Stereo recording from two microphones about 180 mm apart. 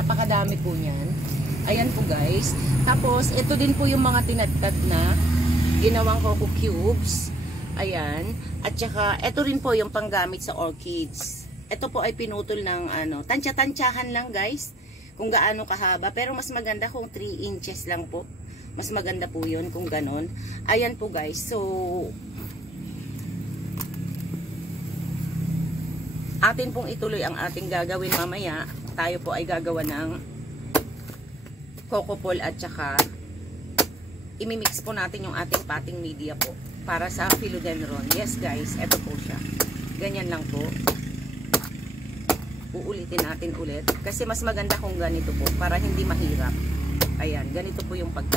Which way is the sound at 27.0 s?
Centre (ahead or behind).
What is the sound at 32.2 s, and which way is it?
Speech, centre (ahead or behind).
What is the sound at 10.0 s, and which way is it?
Speech, 15° left (ahead or behind).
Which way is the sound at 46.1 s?
Centre (ahead or behind).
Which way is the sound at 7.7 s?
20° right (ahead or behind).